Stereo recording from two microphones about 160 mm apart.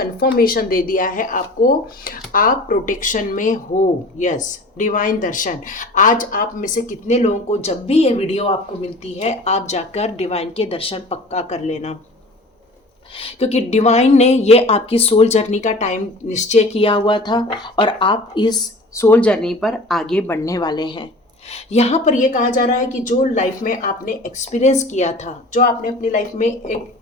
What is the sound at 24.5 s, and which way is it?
Speech, 45° left (ahead or behind).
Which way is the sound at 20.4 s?
25° left (ahead or behind).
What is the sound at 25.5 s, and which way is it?
Speech, 60° left (ahead or behind).